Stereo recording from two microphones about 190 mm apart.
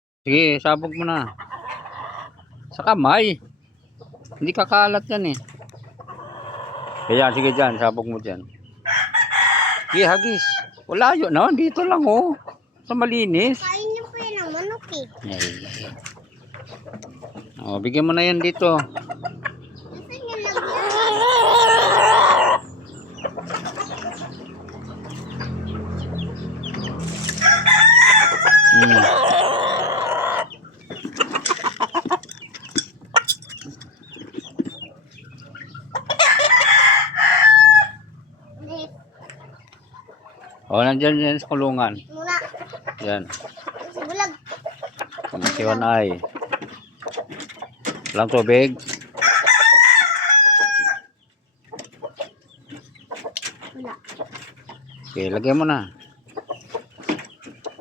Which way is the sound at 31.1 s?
35° right (ahead or behind).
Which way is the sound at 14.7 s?
25° right (ahead or behind).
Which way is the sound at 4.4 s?
10° right (ahead or behind).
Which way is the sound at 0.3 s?
Centre (ahead or behind).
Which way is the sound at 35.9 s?
25° left (ahead or behind).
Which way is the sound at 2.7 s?
Centre (ahead or behind).